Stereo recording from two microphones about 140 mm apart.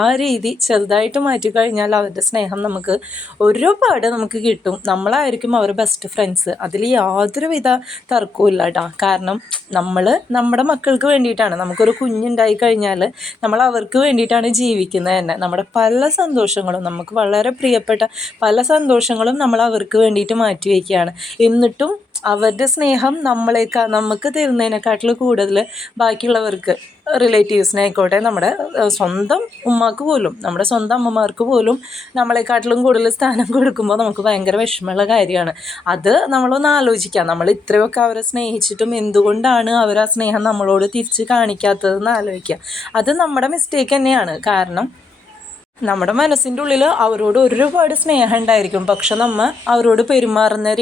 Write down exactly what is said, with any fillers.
ആ രീതി ചെറുതായിട്ട് മാറ്റിക്കഴിഞ്ഞാൽ അവരുടെ സ്നേഹം നമുക്ക് ഒരുപാട് നമുക്ക് കിട്ടും. നമ്മളായിരിക്കും അവർ ബെസ്റ്റ് ഫ്രണ്ട്സ്. അതിൽ യാതൊരുവിധ തർക്കവും ഇല്ല കേട്ടോ. കാരണം നമ്മൾ നമ്മുടെ മക്കൾക്ക് വേണ്ടിയിട്ടാണ്, നമുക്കൊരു കുഞ്ഞുണ്ടായി കഴിഞ്ഞാൽ നമ്മൾ അവർക്ക് വേണ്ടിയിട്ടാണ് ജീവിക്കുന്നത് തന്നെ. നമ്മുടെ പല സന്തോഷങ്ങളും, നമുക്ക് വളരെ പ്രിയപ്പെട്ട പല സന്തോഷങ്ങളും നമ്മൾ അവർക്ക് വേണ്ടിയിട്ട് മാറ്റി വയ്ക്കുകയാണ്. എന്നിട്ടും അവരുടെ സ്നേഹം നമ്മളേക്കാൾ നമുക്ക് തരുന്നതിനെക്കാട്ടിൽ കൂടുതൽ ബാക്കിയുള്ളവർക്ക്, റിലേറ്റീവ്സിനായിക്കോട്ടെ, നമ്മുടെ സ്വന്തം ഉമ്മാക്ക് പോലും, നമ്മുടെ സ്വന്തം അമ്മമാർക്ക് പോലും നമ്മളെക്കാട്ടിലും കൂടുതൽ സ്ഥാനം കൊടുക്കുമ്പോൾ നമുക്ക് ഭയങ്കര വിഷമമുള്ള കാര്യമാണ്. അത് നമ്മളൊന്ന് ആലോചിക്കാം. നമ്മൾ ഇത്രയൊക്കെ അവരെ സ്നേഹിച്ചിട്ടും എന്തുകൊണ്ടാണ് അവർ ആ സ്നേഹം നമ്മളോട് തിരിച്ച് കാണിക്കാത്തതെന്ന് ആലോചിക്കുക. അത് നമ്മുടെ മിസ്റ്റേക്ക് തന്നെയാണ്. കാരണം നമ്മുടെ മനസ്സിൻ്റെ ഉള്ളിൽ അവരോട് ഒരുപാട് സ്നേഹം ഉണ്ടായിരിക്കും, പക്ഷെ നമ്മൾ അവരോട് പെരുമാറുന്ന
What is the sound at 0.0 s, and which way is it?
Speech, centre (ahead or behind).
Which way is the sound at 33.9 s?
Centre (ahead or behind).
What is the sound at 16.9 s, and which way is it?
A woman's voice, 5° right (ahead or behind).